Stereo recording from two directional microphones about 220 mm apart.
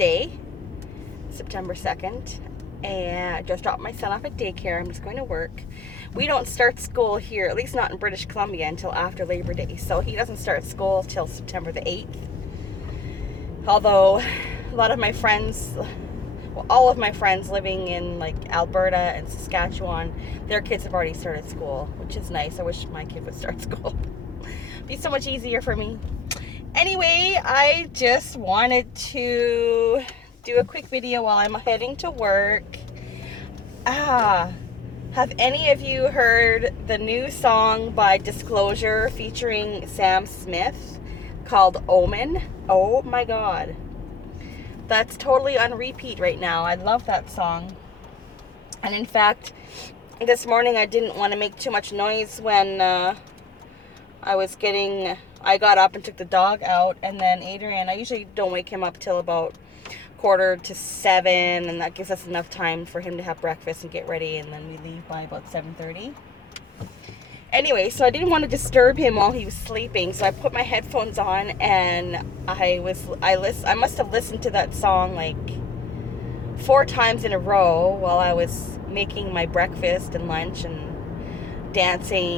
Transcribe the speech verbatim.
birthday, September second, and I just dropped my son off at daycare. I'm just going to work. We don't start school here, at least not in British Columbia, until after Labor Day. So he doesn't start school till September the eighth. Although a lot of my friends, well, all of my friends living in like Alberta and Saskatchewan, their kids have already started school, which is nice. I wish my kid would start school. It'd be so much easier for me. Anyway, I just wanted to do a quick video while I'm heading to work. Ah, have any of you heard the new song by Disclosure featuring Sam Smith called Omen? Oh my god. That's totally on repeat right now. I love that song. And in fact, this morning I didn't want to make too much noise when uh, I was getting, I got up and took the dog out, and then Adrian, I usually don't wake him up till about quarter to seven, and that gives us enough time for him to have breakfast and get ready, and then we leave by about seven thirty. Anyway, so I didn't want to disturb him while he was sleeping, so I put my headphones on, and I was I list I must have listened to that song like four times in a row while I was making my breakfast and lunch and dancing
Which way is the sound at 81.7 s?
10° left (ahead or behind).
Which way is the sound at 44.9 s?
10° left (ahead or behind).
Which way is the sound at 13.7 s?
10° left (ahead or behind).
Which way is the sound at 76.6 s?
10° left (ahead or behind).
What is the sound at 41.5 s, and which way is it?
Speech, 10° left (ahead or behind).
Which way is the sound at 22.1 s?
10° left (ahead or behind).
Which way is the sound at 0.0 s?
10° left (ahead or behind).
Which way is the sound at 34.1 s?
20° left (ahead or behind).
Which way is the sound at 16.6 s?
10° left (ahead or behind).